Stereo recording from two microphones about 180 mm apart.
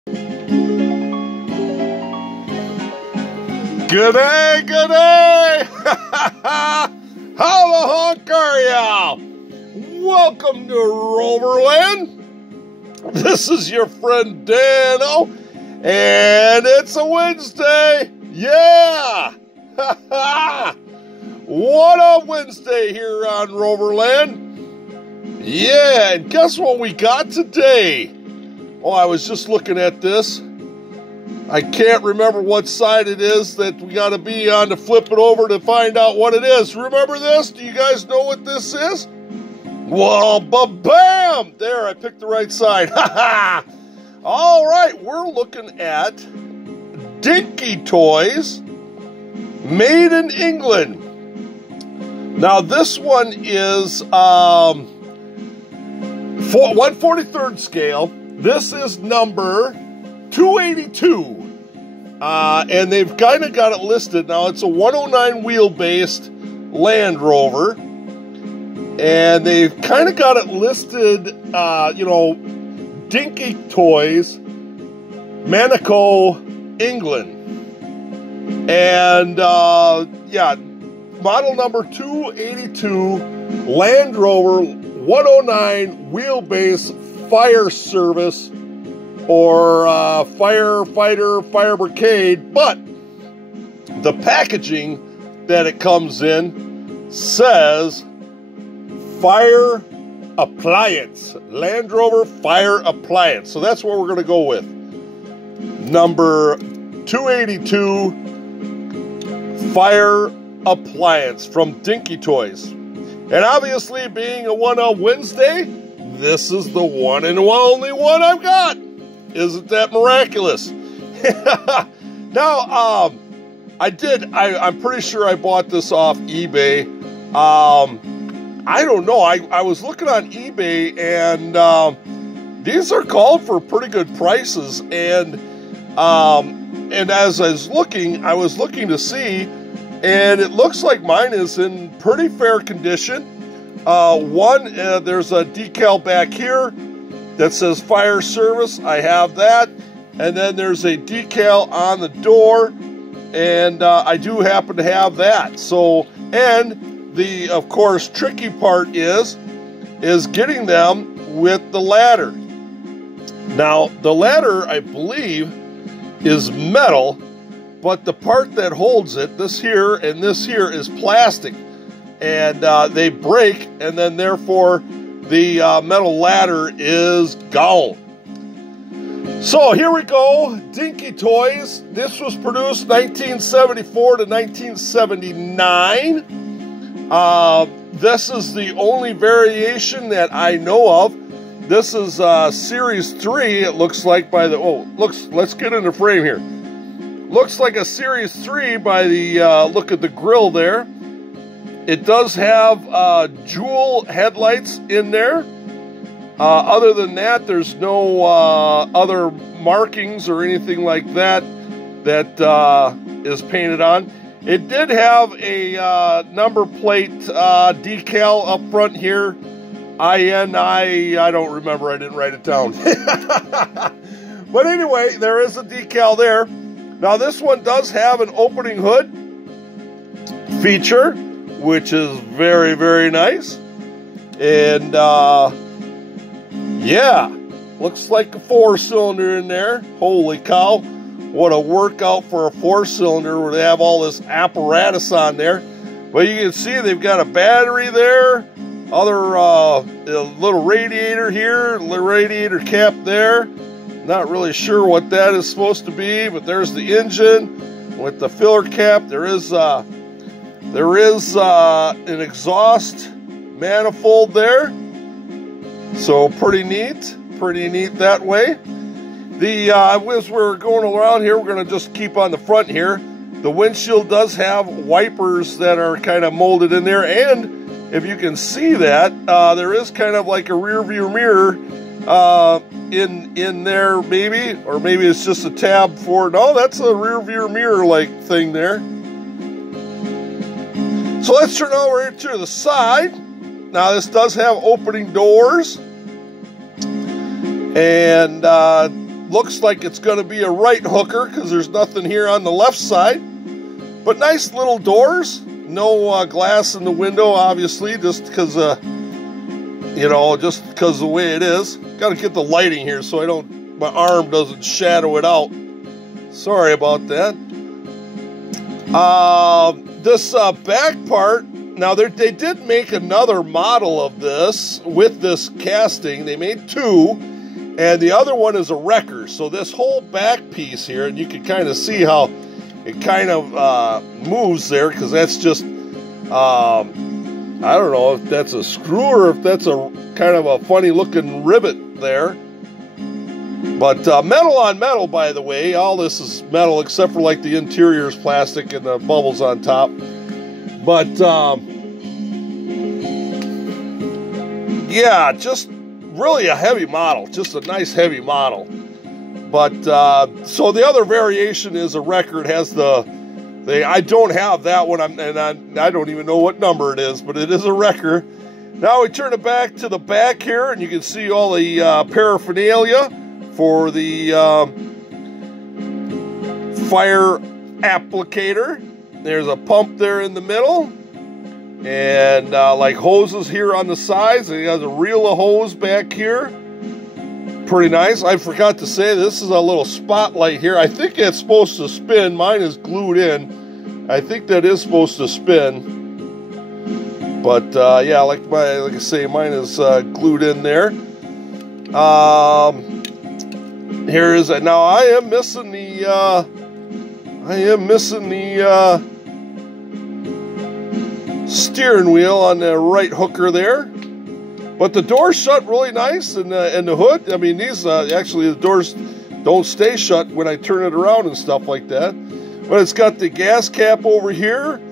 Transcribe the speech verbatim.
Good day, good day! How the honk are ya? Welcome to Roverland. This is your friend Dano, and it's a Wednesday. Yeah! What a Wednesday here on Roverland. Yeah, and guess what we got today? Oh, I was just looking at this. I can't remember what side it is that we got to be on to flip it over to find out what it is. Remember this? Do you guys know what this is? Well, ba-bam! There, I picked the right side. Ha-ha! All right, we're looking at Dinky Toys, made in England. Now, this one is um, for one forty-third scale. This is number two eighty-two. Uh, and they've kind of got it listed. Now, it's a one oh nine wheel-based Land Rover. And they've kind of got it listed, uh, you know, Dinky Toys, Monaco, England. And, uh, yeah, model number two eighty-two, Land Rover, one oh nine wheelbase fire service, or uh, firefighter, fire brigade, but the packaging that it comes in says fire appliance, Land Rover fire appliance. So that's what we're going to go with. Number two eighty-two fire appliance from Dinky Toys. And obviously, being a one on Wednesday, this is the one and only one I've got. Isn't that miraculous? Now, um, I did, I, I'm pretty sure I bought this off eBay. Um, I don't know. I, I was looking on eBay, and um, these are called for pretty good prices. And, um, and as I was looking, I was looking to see, and it looks like mine is in pretty fair condition. Uh, one, uh, there's a decal back here that says fire service. I have that. And then there's a decal on the door, and uh, I do happen to have that. So, and the, of course, tricky part is, is getting them with the ladder. Now, the ladder, I believe, is metal, but the part that holds it, this here and this here, is plastic. And uh, they break, and then therefore the uh, metal ladder is gone. So here we go, Dinky Toys. This was produced nineteen seventy-four to nineteen seventy-nine. Uh, this is the only variation that I know of. This is uh, Series three, it looks like by the, oh, looks, let's get in the frame here. Looks like a Series three by the uh, look at the grill there. It does have uh, dual headlights in there. Uh, other than that, there's no uh, other markings or anything like that that uh, is painted on. It did have a uh, number plate uh, decal up front here. I N I, I don't remember, I didn't write it down. But anyway, there is a decal there. Now this one does have an opening hood. feature, which is very, very nice. And uh, yeah, looks like a four-cylinder in there. Holy cow, what a workout for a four-cylinder where they have all this apparatus on there. But you can see they've got a battery there, other uh, a little radiator here, little radiator cap there. Not really sure what that is supposed to be, but there's the engine with the filler cap. There is uh, there is uh, an exhaust manifold there, so pretty neat, pretty neat that way. The uh, as we're going around here, we're going to just keep on the front here. The windshield does have wipers that are kind of molded in there, and if you can see that, uh, there is kind of like a rear view mirror uh, in in there, maybe, or maybe it's just a tab for. No, that's a rear view mirror like thing there. So let's turn over here to the side. Now this does have opening doors, and uh, looks like it's going to be a right hooker because there's nothing here on the left side. But nice little doors, no uh, glass in the window, obviously, just because, uh, you know, just because of the way it is. Got to get the lighting here so I don't, my arm doesn't shadow it out. Sorry about that. Uh, this uh, back part. Now, they did make another model of this with this casting. They made two, and the other one is a wrecker. So this whole back piece here, and you can kind of see how it kind of uh, moves there, because that's just, um, I don't know if that's a screw or if that's a kind of a funny-looking rivet there. But uh, metal on metal, by the way. All this is metal except for like the interior is plastic and the bubbles on top. But, um, yeah, just really a heavy model. Just a nice heavy model. But, uh, so the other variation is a wrecker. It has the, the I don't have that one, I'm, and I, I don't even know what number it is, but it is a wrecker. Now we turn it back to the back here, and you can see all the uh, paraphernalia for the um, fire applicator. There's a pump there in the middle, and uh, like hoses here on the sides. It has a reel of hose back here. Pretty nice. I forgot to say this is a little spotlight here. I think it's supposed to spin. Mine is glued in. I think that is supposed to spin. But uh, yeah, like my like I say, mine is uh, glued in there. Um, here is it. Now I am missing the. Uh, I am missing the. Uh, steering wheel on the right hooker there, but the doors shut really nice, and the, and the hood, I mean, these uh, actually the doors don't stay shut when I turn it around and stuff like that. But it's got the gas cap over here,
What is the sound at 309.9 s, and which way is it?
Music, centre (ahead or behind).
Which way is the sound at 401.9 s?
Centre (ahead or behind).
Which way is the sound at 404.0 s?
Centre (ahead or behind).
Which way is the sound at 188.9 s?
5° left (ahead or behind).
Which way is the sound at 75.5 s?
10° left (ahead or behind).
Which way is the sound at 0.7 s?
50° right (ahead or behind).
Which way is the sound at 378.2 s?
Centre (ahead or behind).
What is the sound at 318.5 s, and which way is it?
Music, 5° right (ahead or behind).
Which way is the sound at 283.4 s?
5° left (ahead or behind).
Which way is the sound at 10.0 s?
25° right (ahead or behind).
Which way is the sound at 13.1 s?
Centre (ahead or behind).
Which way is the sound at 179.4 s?
5° left (ahead or behind).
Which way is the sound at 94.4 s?
5° left (ahead or behind).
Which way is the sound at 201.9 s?
5° left (ahead or behind).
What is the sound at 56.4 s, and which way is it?
Speech, 5° left (ahead or behind).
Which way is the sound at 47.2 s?
5° left (ahead or behind).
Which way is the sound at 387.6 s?
5° right (ahead or behind).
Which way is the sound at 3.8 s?
10° left (ahead or behind).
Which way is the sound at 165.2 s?
5° left (ahead or behind).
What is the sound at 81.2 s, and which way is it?
Speech, 5° left (ahead or behind).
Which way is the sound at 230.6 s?
5° left (ahead or behind).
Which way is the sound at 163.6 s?
5° left (ahead or behind).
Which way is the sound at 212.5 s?
10° left (ahead or behind).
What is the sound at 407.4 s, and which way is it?
Speech, centre (ahead or behind).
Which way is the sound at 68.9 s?
5° left (ahead or behind).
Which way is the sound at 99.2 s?
15° left (ahead or behind).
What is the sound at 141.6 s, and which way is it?
Speech, 5° left (ahead or behind).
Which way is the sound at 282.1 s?
5° left (ahead or behind).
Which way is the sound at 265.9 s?
5° left (ahead or behind).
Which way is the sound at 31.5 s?
Centre (ahead or behind).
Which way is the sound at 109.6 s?
5° left (ahead or behind).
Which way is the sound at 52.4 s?
5° left (ahead or behind).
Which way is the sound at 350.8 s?
20° right (ahead or behind).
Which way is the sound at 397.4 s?
5° right (ahead or behind).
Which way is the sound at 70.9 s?
10° left (ahead or behind).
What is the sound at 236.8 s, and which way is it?
Speech, 5° left (ahead or behind).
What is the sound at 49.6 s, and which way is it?
Speech, 5° left (ahead or behind).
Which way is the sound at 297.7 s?
Centre (ahead or behind).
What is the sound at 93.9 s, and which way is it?
Music, 5° left (ahead or behind).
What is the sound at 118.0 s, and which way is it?
Speech, centre (ahead or behind).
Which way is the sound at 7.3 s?
5° left (ahead or behind).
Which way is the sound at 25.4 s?
5° left (ahead or behind).